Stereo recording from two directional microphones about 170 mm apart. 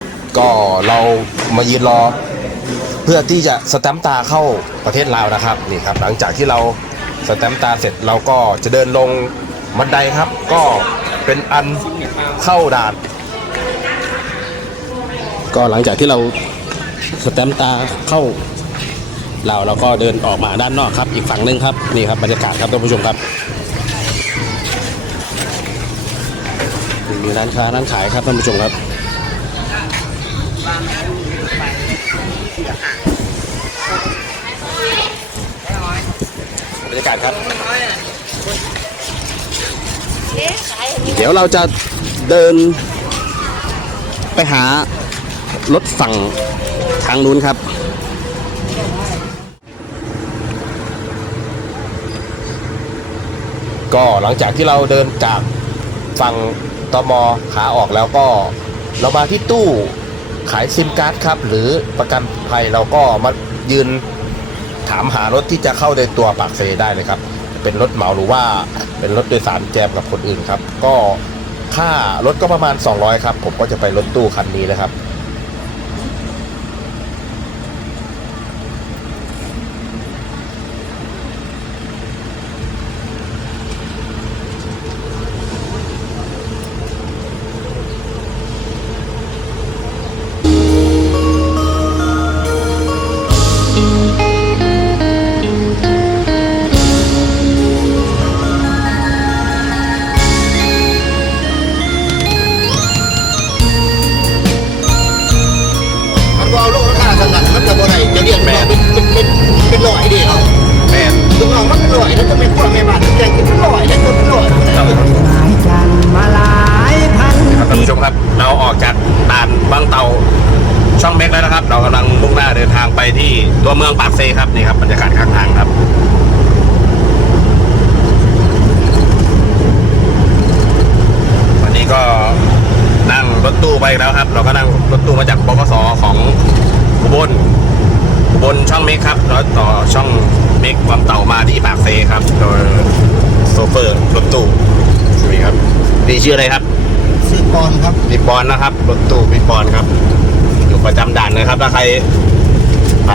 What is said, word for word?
ก็เรามายืนรอเพื่อที่จะสแตมป์ตาเข้าประเทศลาวนะครับนี่ครับหลังจากที่เราสแตมป์ตาเสร็จเราก็จะเดินลงบันไดครับก็เป็นอันเข้าด่านก็หลังจากที่เราสแตมป์ตาเข้าเราเราก็เดินออกมาด้านนอกครับอีกฝั่งนึงครับนี่ครับบรรยากาศครับท่านผู้ชมครับมีร้านค้าร้านขายครับท่านผู้ชมครับบรรยากาศครับเดี๋ยวเราจะเดินไปหารถฝั่งทางนู้นครับก็หลังจากที่เราเดินจากฝั่งตม.ขาออกแล้วก็เรามาที่ตู้ขายซิมการ์ดครับหรือประกันภัยเราก็มายืนถามหารถที่จะเข้าในตัวปากเซได้เลยครับเป็นรถเหมาหรือว่าเป็นรถโดยสารแจมกับคนอื่นครับก็ค่ารถก็ประมาณสองร้อยครับผมก็จะไปรถตู้คันนี้นะครับเราออกจากด่านบางเตาช่องเม็กแล้วนะครับเรากำลังมุ่งหน้าเดินทางไปที่ตัวเมืองปากเซครับนี่ครับบรรยากาศข้างทางครับวันนี้ก็นั่งรถตู้ไปแล้วครับเราก็นั่งรถตู้มาจากบขส.ของอุบลอุบลช่องเม็กครับแล้วต่อช่องเม็กบางเตามาที่ปากเซครับโดยโซเฟอร์รถตู้ใช่ไหมครับนี่ชื่ออะไรครับพี่ปอนครับพี่ปอนนะครับรถตู้พี่ปอนครับอยู่ประจำด่านนะครับถ้าใคร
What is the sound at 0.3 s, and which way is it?
Speech, 30° right (ahead or behind).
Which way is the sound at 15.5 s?
25° left (ahead or behind).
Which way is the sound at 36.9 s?
30° left (ahead or behind).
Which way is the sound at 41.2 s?
30° left (ahead or behind).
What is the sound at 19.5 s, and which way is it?
Speech, 30° left (ahead or behind).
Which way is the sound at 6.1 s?
20° right (ahead or behind).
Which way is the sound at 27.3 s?
30° left (ahead or behind).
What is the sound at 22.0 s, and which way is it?
Speech, 35° left (ahead or behind).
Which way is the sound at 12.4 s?
20° right (ahead or behind).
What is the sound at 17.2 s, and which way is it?
Speech, 30° left (ahead or behind).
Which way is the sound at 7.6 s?
30° right (ahead or behind).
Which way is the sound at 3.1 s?
25° right (ahead or behind).